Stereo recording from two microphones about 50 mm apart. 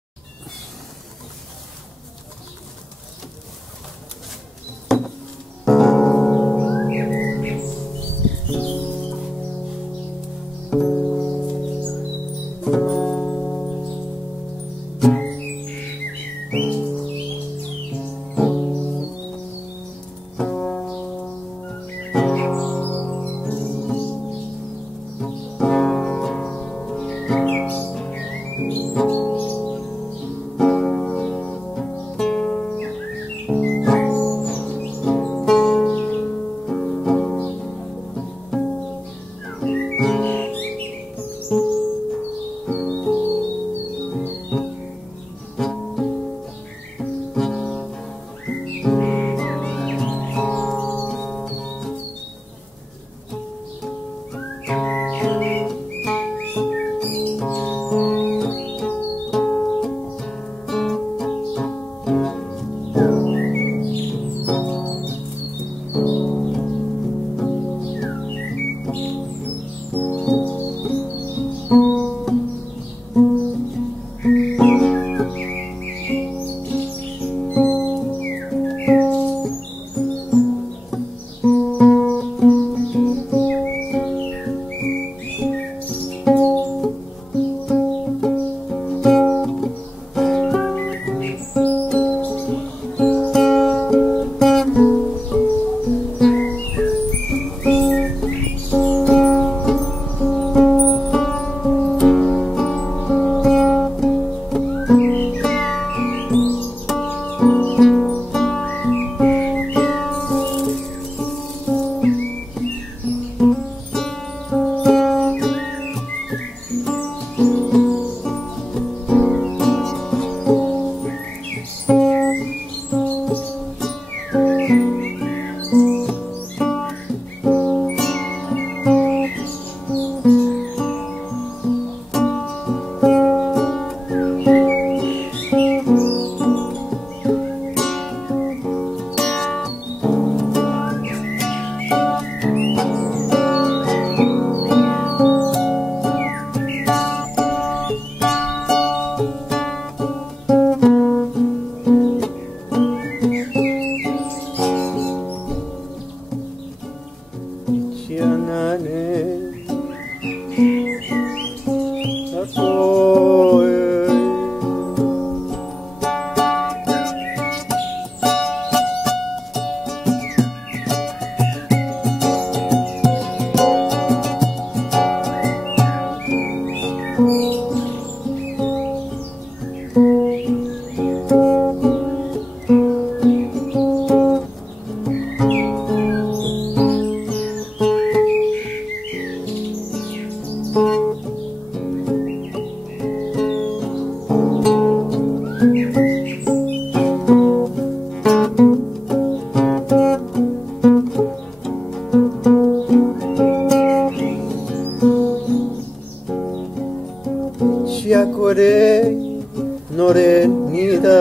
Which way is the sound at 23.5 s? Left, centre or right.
Left.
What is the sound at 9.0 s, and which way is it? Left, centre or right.
Music, centre.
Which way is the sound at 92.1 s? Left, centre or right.
Left.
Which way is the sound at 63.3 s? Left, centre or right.
Left.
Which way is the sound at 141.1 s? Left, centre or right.
Centre.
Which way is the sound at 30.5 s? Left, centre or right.
Centre.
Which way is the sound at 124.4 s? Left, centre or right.
Left.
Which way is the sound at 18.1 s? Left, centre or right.
Centre.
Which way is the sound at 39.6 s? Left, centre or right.
Left.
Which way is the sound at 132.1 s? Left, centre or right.
Centre.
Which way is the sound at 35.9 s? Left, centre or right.
Left.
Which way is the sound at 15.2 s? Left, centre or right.
Left.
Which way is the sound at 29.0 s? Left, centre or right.
Centre.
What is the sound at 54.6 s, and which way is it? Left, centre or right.
Music, centre.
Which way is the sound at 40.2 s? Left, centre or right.
Left.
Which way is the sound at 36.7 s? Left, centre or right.
Centre.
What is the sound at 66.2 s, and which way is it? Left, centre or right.
Music, centre.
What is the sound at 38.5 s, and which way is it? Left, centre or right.
Music, centre.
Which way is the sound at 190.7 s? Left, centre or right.
Centre.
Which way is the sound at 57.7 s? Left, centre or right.
Centre.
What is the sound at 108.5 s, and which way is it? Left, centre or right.
Music, left.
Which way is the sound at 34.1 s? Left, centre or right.
Left.